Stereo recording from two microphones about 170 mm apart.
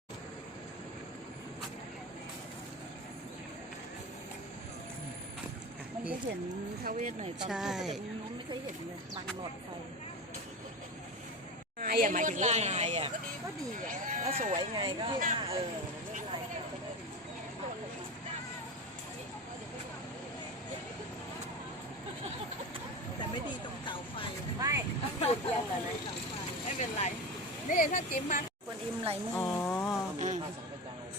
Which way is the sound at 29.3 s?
10° left (ahead or behind).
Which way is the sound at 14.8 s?
30° right (ahead or behind).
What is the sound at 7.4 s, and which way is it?
A woman's voice, 5° right (ahead or behind).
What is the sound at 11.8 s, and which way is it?
A woman's voice, 55° right (ahead or behind).